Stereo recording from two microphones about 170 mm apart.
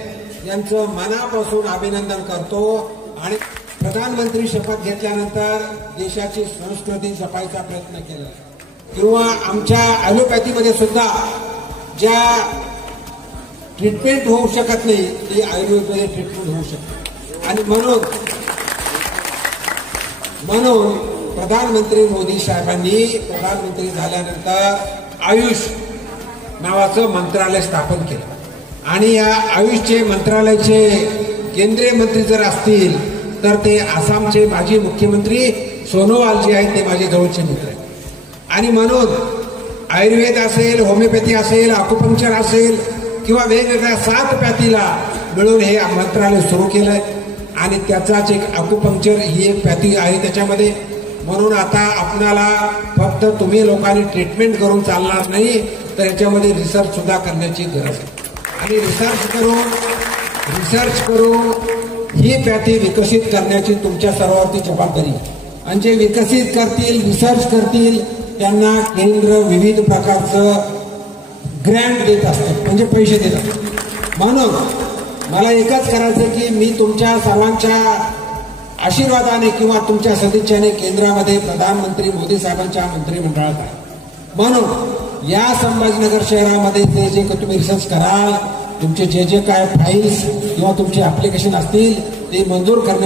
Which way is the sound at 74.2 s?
40° right (ahead or behind).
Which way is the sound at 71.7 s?
40° right (ahead or behind).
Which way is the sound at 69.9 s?
40° right (ahead or behind).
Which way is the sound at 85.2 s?
40° right (ahead or behind).